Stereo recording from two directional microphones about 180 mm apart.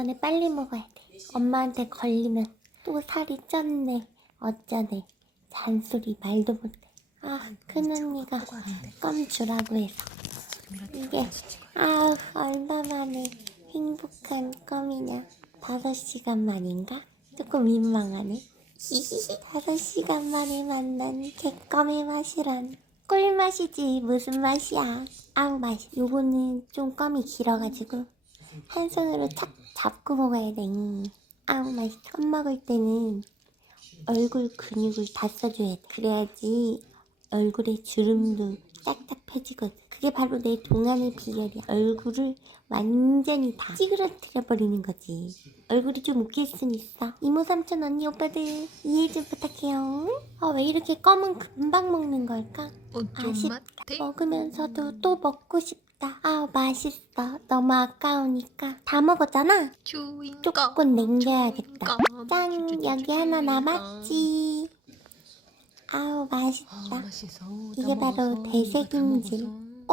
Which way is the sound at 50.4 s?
30° right (ahead or behind).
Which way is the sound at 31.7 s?
20° right (ahead or behind).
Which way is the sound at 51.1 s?
20° right (ahead or behind).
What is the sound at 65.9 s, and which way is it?
A woman's voice, 25° right (ahead or behind).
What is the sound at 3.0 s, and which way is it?
A child's voice, 30° right (ahead or behind).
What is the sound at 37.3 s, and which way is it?
A woman's voice, 25° right (ahead or behind).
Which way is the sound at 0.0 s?
20° right (ahead or behind).